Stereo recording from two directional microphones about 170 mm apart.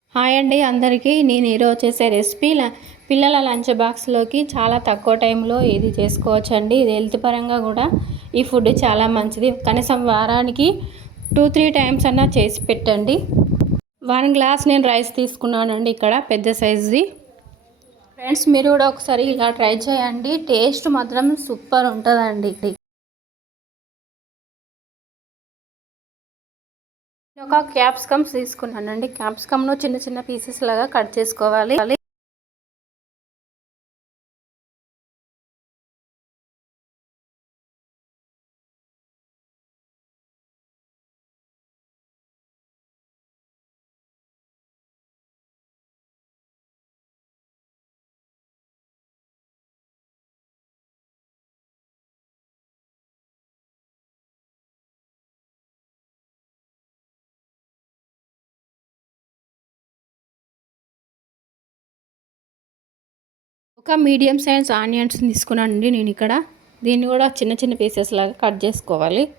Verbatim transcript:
Hi అండి అందరికీ. నేను ఈరోజు చేసే రెసిపీ పిల్లల లంచ్ బాక్స్లోకి చాలా తక్కువ టైంలో ఇది చేసుకోవచ్చండి. ఇది హెల్త్ పరంగా కూడా ఈ ఫుడ్ చాలా మంచిది. కనీసం వారానికి టూ త్రీ టైమ్స్ అన్నా చేసి పెట్టండి. వన్ గ్లాస్ నేను రైస్ తీసుకున్నానండి, ఇక్కడ పెద్ద సైజుది. ఫ్రెండ్స్, మీరు కూడా ఒకసారి ఇలా ట్రై చేయండి. టేస్ట్ మాత్రం సూపర్ ఉంటుందండి. ఒక క్యాప్సికమ్స్ తీసుకున్నానండి. క్యాప్సికమ్ను చిన్న చిన్న పీసెస్ లాగా కట్ చేసుకోవాలి. ఒక మీడియం సైజ్ ఆనియన్స్ తీసుకున్నానండి నేను ఇక్కడ. దీన్ని కూడా చిన్న చిన్న పీసెస్ లాగా కట్ చేసుకోవాలి.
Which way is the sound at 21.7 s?
25° right (ahead or behind).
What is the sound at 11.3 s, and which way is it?
A woman's voice, 45° right (ahead or behind).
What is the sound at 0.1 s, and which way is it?
A woman's voice, 45° right (ahead or behind).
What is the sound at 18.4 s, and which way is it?
A woman's voice, 20° right (ahead or behind).